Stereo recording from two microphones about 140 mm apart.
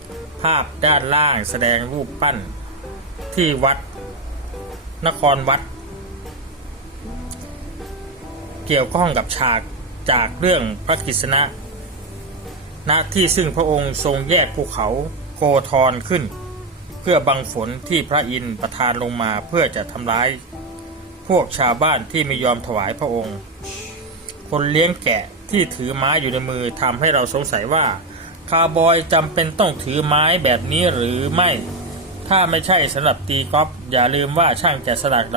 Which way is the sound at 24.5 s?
40° right (ahead or behind).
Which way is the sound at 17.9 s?
40° right (ahead or behind).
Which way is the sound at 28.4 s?
45° right (ahead or behind).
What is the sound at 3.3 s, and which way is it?
Speech, 45° right (ahead or behind).